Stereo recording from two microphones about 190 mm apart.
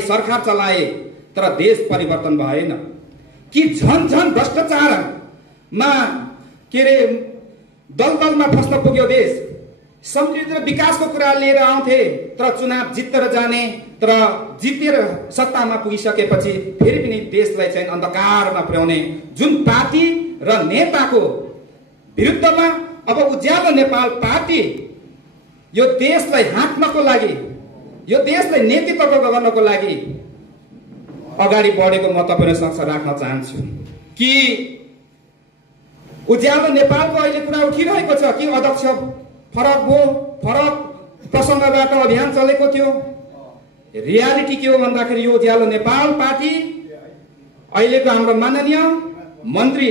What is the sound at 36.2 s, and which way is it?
A man's voice, 65° right (ahead or behind).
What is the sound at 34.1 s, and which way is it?
A man's voice, 70° right (ahead or behind).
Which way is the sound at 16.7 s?
65° right (ahead or behind).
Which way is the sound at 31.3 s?
65° right (ahead or behind).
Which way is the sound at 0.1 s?
70° right (ahead or behind).